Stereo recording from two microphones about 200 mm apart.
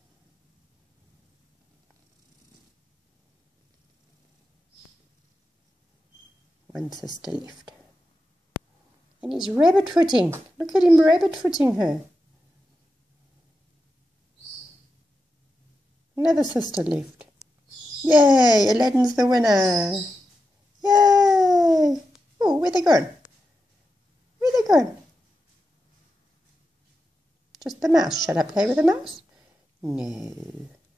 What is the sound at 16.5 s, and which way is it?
A woman's voice, 5° right (ahead or behind).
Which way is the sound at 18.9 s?
20° right (ahead or behind).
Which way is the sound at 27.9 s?
Centre (ahead or behind).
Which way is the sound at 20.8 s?
20° right (ahead or behind).